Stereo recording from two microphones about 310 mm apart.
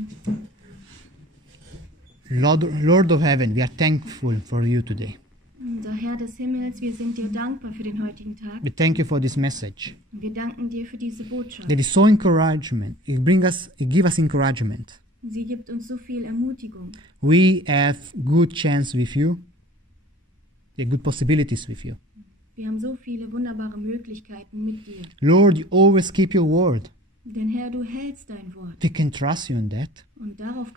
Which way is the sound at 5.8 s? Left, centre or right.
Right.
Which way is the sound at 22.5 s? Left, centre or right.
Right.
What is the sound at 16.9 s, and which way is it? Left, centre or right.
Speech, centre.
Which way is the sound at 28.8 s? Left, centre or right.
Centre.